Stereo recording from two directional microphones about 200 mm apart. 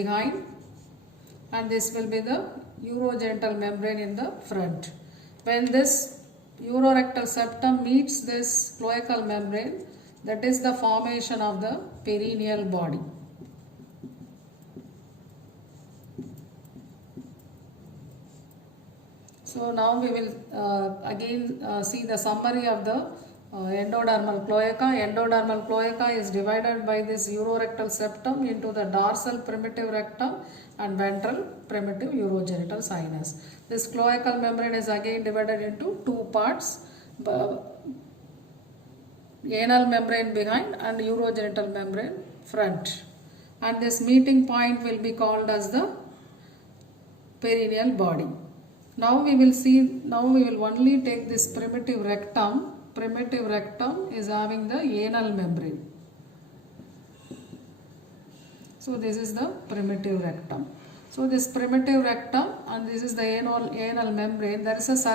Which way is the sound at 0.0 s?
50° right (ahead or behind).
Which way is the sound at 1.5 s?
55° right (ahead or behind).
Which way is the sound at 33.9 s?
50° right (ahead or behind).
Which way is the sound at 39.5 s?
55° right (ahead or behind).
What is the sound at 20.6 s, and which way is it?
A woman's voice, 50° right (ahead or behind).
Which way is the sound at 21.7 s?
50° right (ahead or behind).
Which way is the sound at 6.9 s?
50° right (ahead or behind).